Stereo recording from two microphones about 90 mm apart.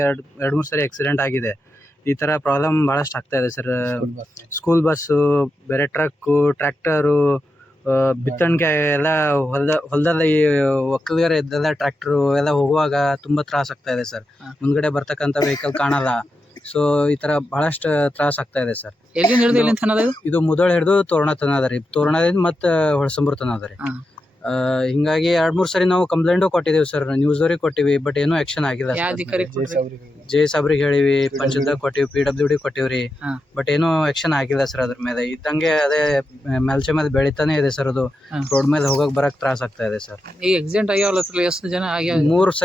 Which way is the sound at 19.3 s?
15° right (ahead or behind).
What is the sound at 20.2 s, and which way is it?
Speech, 20° left (ahead or behind).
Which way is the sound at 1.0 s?
25° left (ahead or behind).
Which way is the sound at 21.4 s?
10° left (ahead or behind).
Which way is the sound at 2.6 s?
30° left (ahead or behind).